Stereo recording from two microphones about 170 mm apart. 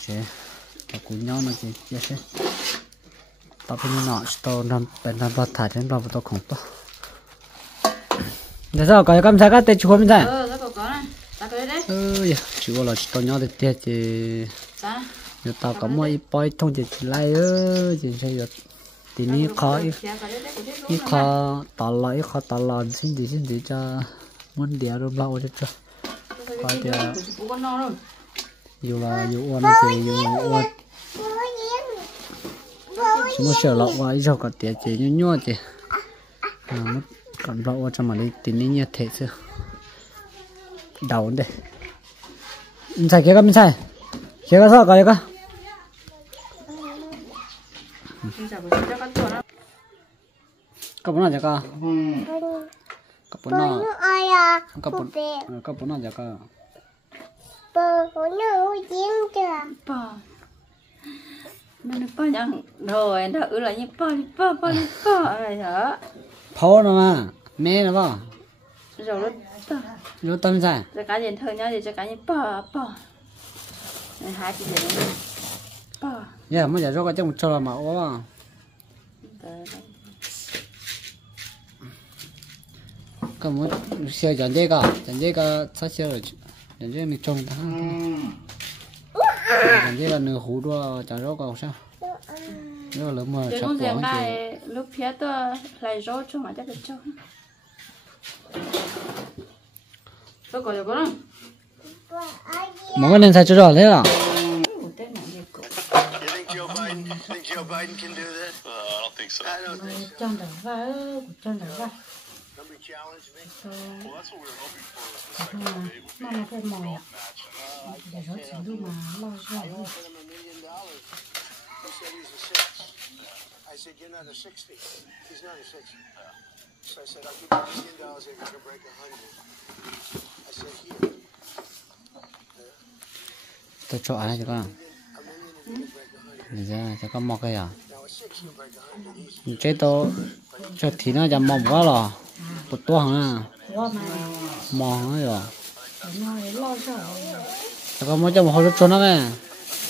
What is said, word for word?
chế và cũng nhau nó chế chế sẽ tao bên nọ tao nằm bên nằm vào thải đến vào tao không to để sao có cái cái tết chua bên đây ờ nó có này tao cái đấy ừ chua là tao nhau được tết thì giờ tao có mua ít bói thông chỉ lại ơ chỉ sẽ được thì ní khó ít khó tao lại khó tao làm xin gì xin gì cho muốn đẻ rồi bao được chưa khó thì dù là dù ăn thì dù ăn chúng sợ lọ quá ít có tiền chỉ nhớ nhớ chỉ mất còn lọ cho mà đi tìm đi như thế chứ đầu đây sai cái cái sai cái cái sao cái cái cái nào vậy cả cái nào cái cái nào vậy cả bơ có nhiều tiếng chưa bơ mình bơ chẳng rồi nó ư là như bơ bơ bơ bơ này hả phô nó mà mẹ nó bao rồi nó rồi tâm ra cho cá nhân thôi nhá thì cho cá nhân bơ bơ này hai chị gì bơ yeah mới giờ rồi cái trong cho là mẫu à cái muốn xe chọn đây cả chọn đây cả sát xe rồi chẳng biết mình trồng ta chẳng biết là nửa hũ đua chẳng rõ còn sao rất là lớn mà chắc quá thì lúc phía tôi lại rõ cho mà chắc được cho tôi có được không mọi người nên sai cho rõ thế à trong đầu vai trong đầu vai well, that's what we were hoping for. The second day would be a golf match. And, uh, yeah, I offered him a million dollars. He said he's a six. I said, you're not a sixty. He's not a sixty. So I said, I'll give you a million dollars if you can break a hundred. I said, here. Tôi cho ai cho con? Bây giờ cho con mọc cái à? Chế tôi cho thì nó chậm mỏng quá rồi. Một tua hả? Mò hả rồi? Cho con mới cho một hồi lúc cho nó nghe.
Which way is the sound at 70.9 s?
5° left (ahead or behind).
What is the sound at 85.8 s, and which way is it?
Speech, 25° right (ahead or behind).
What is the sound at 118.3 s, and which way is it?
Speech, 5° left (ahead or behind).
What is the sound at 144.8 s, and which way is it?
Speech, 5° left (ahead or behind).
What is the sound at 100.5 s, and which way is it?
Speech, 10° left (ahead or behind).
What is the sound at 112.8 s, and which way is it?
Speech, 5° left (ahead or behind).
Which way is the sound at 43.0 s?
25° left (ahead or behind).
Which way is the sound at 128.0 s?
25° left (ahead or behind).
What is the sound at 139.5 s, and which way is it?
Speech, 15° left (ahead or behind).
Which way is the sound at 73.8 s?
20° left (ahead or behind).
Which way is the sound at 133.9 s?
20° left (ahead or behind).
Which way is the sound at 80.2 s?
80° right.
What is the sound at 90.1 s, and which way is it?
Speech, 20° right (ahead or behind).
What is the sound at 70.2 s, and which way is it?
Speech, 25° right (ahead or behind).